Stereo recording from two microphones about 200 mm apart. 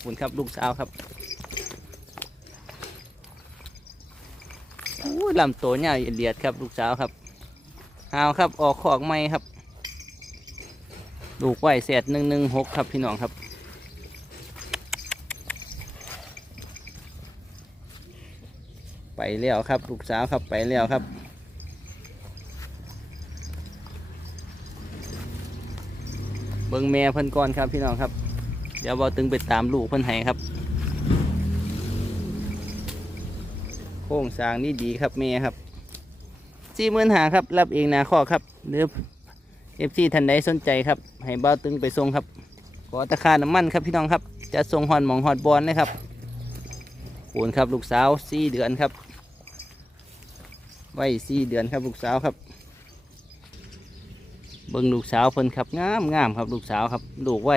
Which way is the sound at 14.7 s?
Centre (ahead or behind).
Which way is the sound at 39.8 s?
5° left (ahead or behind).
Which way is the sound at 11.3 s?
5° left (ahead or behind).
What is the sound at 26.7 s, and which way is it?
Speech, 5° right (ahead or behind).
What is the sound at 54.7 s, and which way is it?
Speech, 5° left (ahead or behind).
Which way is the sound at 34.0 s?
5° left (ahead or behind).